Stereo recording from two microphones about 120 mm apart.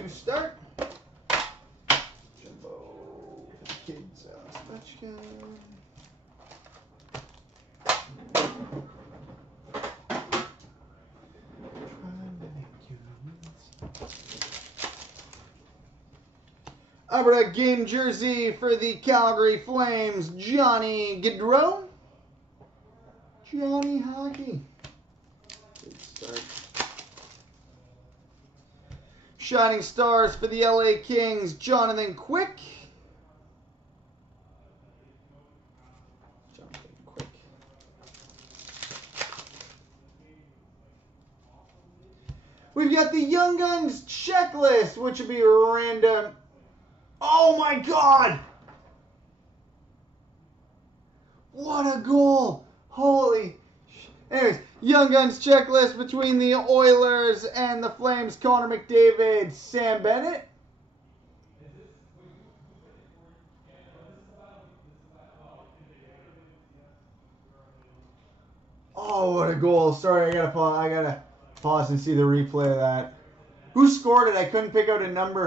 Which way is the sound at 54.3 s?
30° right (ahead or behind).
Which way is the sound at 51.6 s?
35° right (ahead or behind).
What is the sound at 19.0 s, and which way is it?
Speech, 30° right (ahead or behind).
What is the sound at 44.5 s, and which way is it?
A woman's voice, 25° right (ahead or behind).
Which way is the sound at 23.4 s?
30° right (ahead or behind).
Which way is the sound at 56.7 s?
35° right (ahead or behind).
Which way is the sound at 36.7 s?
5° right (ahead or behind).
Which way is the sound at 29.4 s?
30° right (ahead or behind).